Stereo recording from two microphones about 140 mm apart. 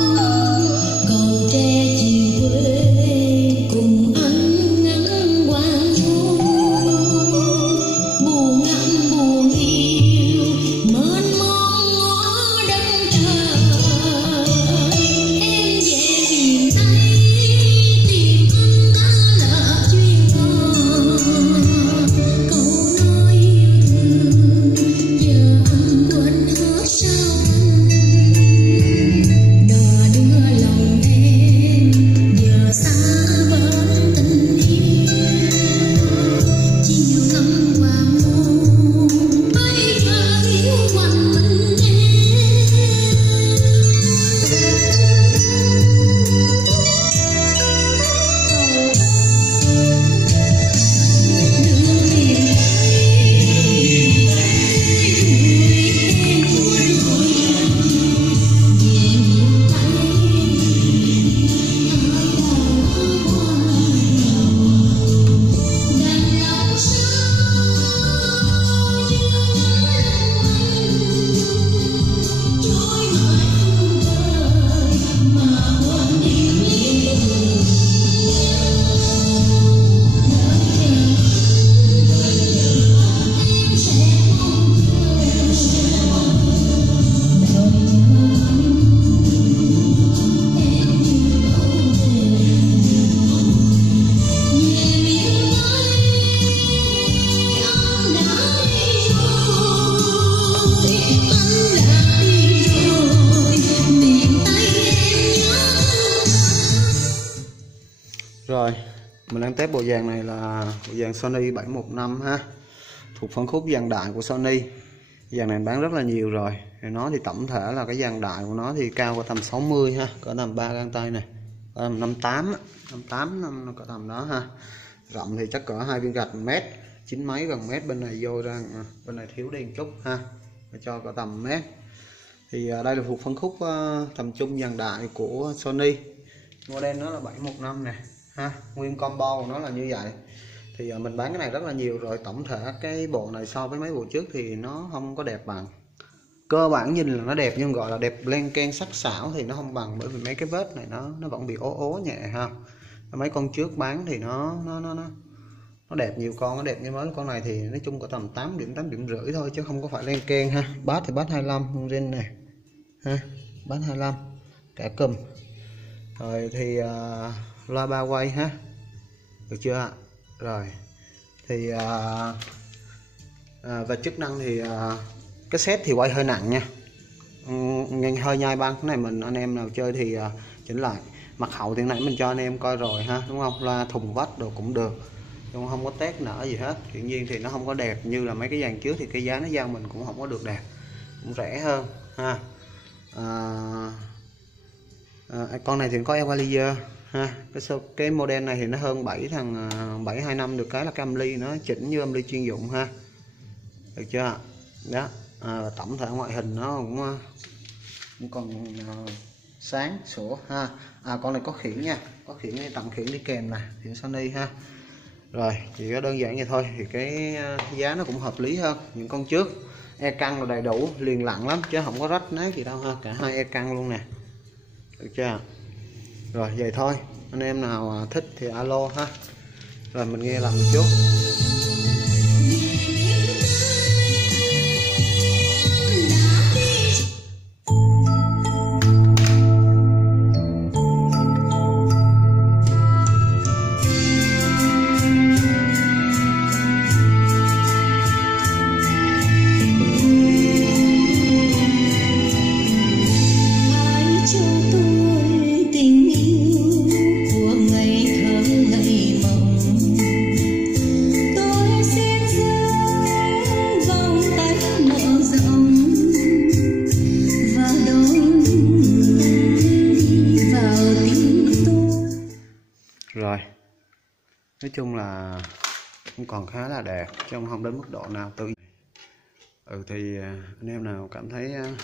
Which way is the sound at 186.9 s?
10° right (ahead or behind).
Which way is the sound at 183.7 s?
30° right (ahead or behind).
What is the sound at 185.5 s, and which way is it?
Speech, centre (ahead or behind).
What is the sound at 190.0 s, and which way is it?
Speech, 5° left (ahead or behind).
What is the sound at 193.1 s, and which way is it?
A man's voice, 25° right (ahead or behind).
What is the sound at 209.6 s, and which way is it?
A man's voice, 25° right (ahead or behind).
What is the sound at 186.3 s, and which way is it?
Mantra, 10° right (ahead or behind).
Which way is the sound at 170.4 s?
15° right (ahead or behind).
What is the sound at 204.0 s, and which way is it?
Speech, 15° right (ahead or behind).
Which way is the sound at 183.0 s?
5° right (ahead or behind).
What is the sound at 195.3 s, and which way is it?
A man's voice, 20° right (ahead or behind).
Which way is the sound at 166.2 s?
10° right (ahead or behind).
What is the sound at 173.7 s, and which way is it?
Mantra, 20° right (ahead or behind).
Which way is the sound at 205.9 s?
Centre (ahead or behind).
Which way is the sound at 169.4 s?
10° right (ahead or behind).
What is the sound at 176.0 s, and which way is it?
A man's voice, 15° right (ahead or behind).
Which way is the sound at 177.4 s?
15° right (ahead or behind).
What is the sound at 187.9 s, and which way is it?
Speech, 5° right (ahead or behind).